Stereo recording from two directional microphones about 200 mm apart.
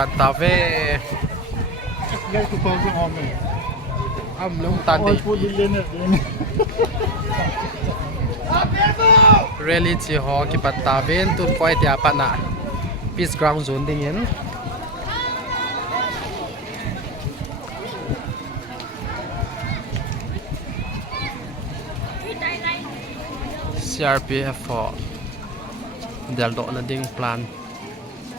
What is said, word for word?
Santa Fe. Like two thousand homemade. I'm long all food in it. Really, chỉ họ cái bát ta bên tụt quay thì apa na. Peace ground zone đi nhỉ. C R P F for del độ là ding plan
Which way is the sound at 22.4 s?
60° left (ahead or behind).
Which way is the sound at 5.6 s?
35° left (ahead or behind).